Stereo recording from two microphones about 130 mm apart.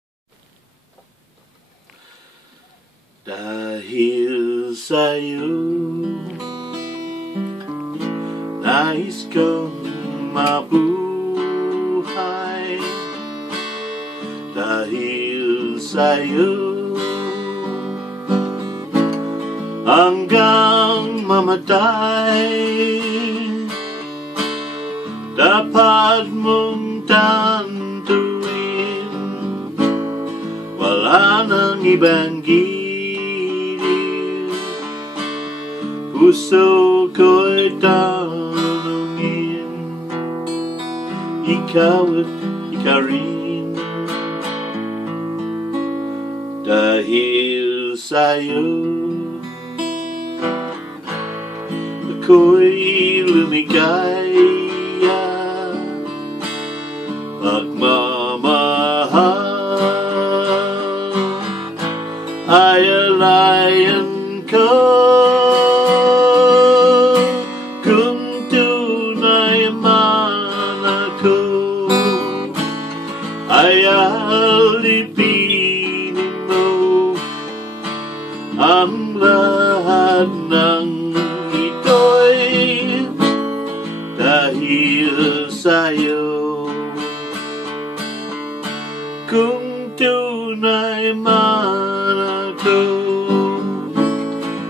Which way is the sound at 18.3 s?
35° right (ahead or behind).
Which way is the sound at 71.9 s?
30° right (ahead or behind).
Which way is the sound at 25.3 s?
25° right (ahead or behind).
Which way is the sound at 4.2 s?
25° right (ahead or behind).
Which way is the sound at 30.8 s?
25° right (ahead or behind).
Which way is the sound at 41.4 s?
30° right (ahead or behind).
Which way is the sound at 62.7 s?
30° right (ahead or behind).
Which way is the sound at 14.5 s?
25° right (ahead or behind).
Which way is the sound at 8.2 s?
30° right (ahead or behind).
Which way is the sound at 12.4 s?
25° right (ahead or behind).